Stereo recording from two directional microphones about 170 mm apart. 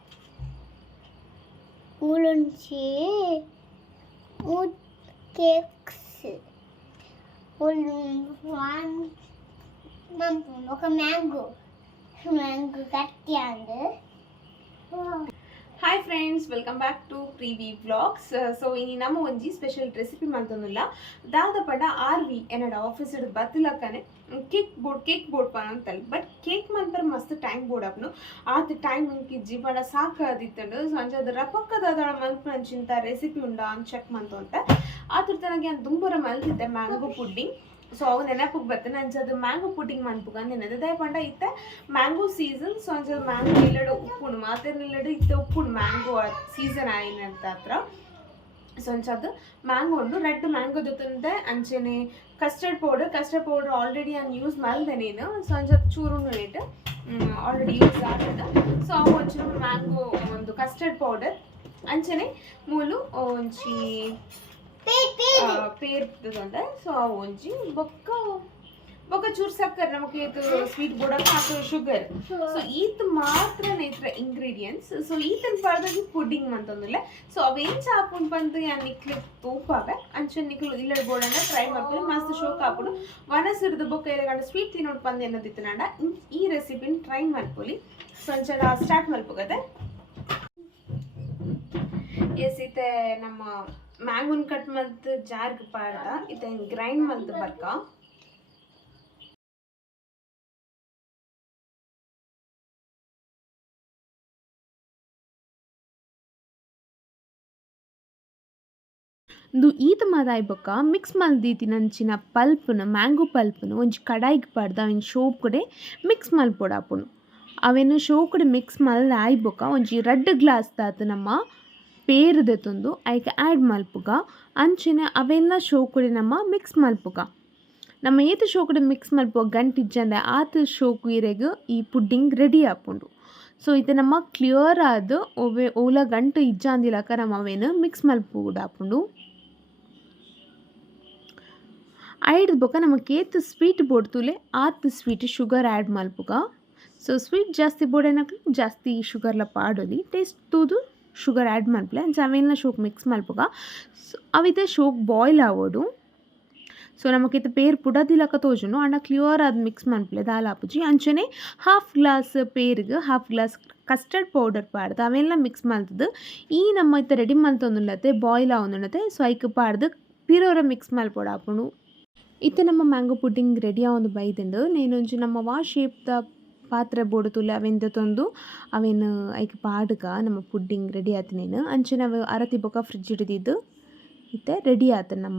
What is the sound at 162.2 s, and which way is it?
A woman's voice, 5° right (ahead or behind).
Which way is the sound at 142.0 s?
5° right (ahead or behind).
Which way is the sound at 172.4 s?
25° right (ahead or behind).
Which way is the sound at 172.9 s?
15° right (ahead or behind).